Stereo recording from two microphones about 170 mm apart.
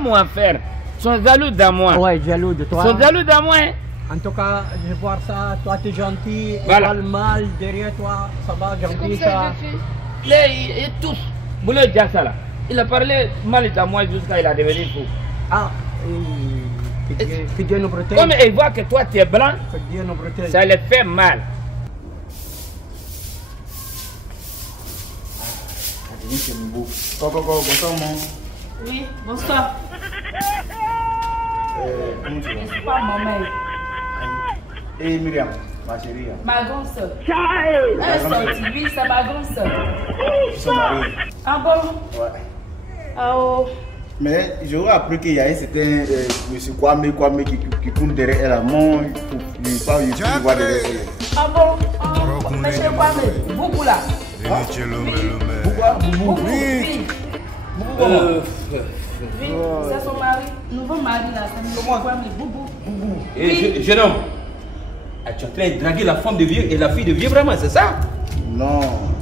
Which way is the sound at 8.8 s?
30° right (ahead or behind).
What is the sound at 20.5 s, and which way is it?
Speech, 55° right (ahead or behind).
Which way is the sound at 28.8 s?
20° right (ahead or behind).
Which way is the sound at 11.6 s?
45° right (ahead or behind).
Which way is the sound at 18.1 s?
60° right (ahead or behind).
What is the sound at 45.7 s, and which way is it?
Speech, 25° left (ahead or behind).